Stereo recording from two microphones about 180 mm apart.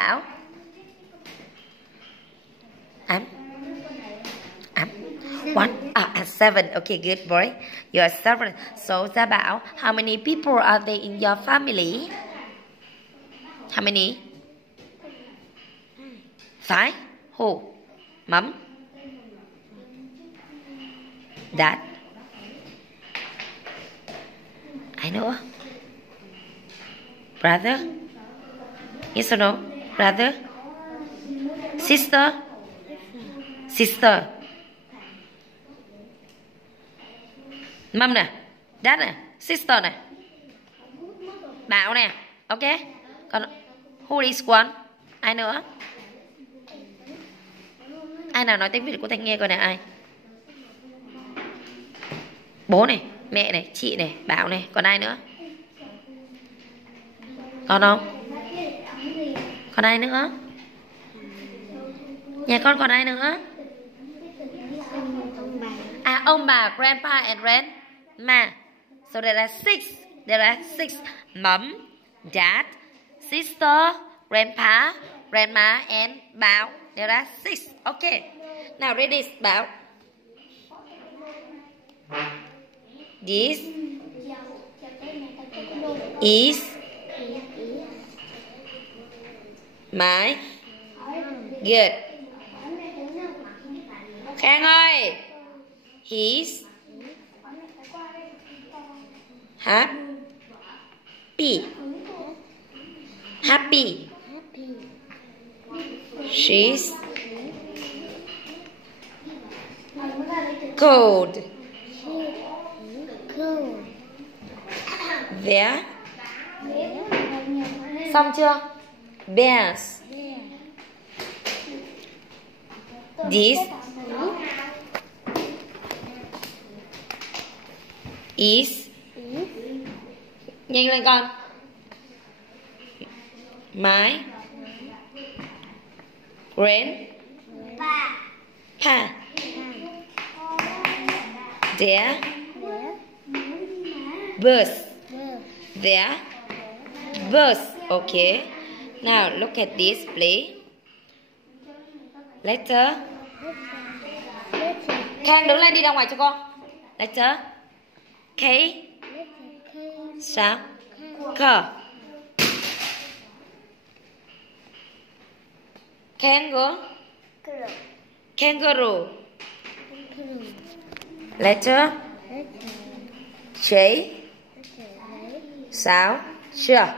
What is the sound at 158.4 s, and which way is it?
A woman's voice, 30° left (ahead or behind).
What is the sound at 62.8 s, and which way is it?
A woman's voice, 5° left (ahead or behind).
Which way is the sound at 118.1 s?
25° left (ahead or behind).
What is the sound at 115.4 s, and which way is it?
A woman's voice, 25° left (ahead or behind).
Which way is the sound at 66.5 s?
25° left (ahead or behind).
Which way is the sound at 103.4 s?
25° left (ahead or behind).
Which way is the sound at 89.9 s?
20° left (ahead or behind).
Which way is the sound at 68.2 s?
10° left (ahead or behind).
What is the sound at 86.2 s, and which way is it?
A woman's voice, 20° left (ahead or behind).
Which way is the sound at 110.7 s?
25° left (ahead or behind).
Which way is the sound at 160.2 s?
35° left (ahead or behind).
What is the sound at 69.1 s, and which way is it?
A woman's voice, 20° left (ahead or behind).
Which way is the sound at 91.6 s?
25° left (ahead or behind).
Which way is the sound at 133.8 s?
35° left (ahead or behind).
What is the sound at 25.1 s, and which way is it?
A woman's voice, 10° left (ahead or behind).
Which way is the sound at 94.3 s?
25° left (ahead or behind).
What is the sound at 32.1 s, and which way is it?
A woman's voice, 10° left (ahead or behind).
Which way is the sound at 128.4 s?
75° left (ahead or behind).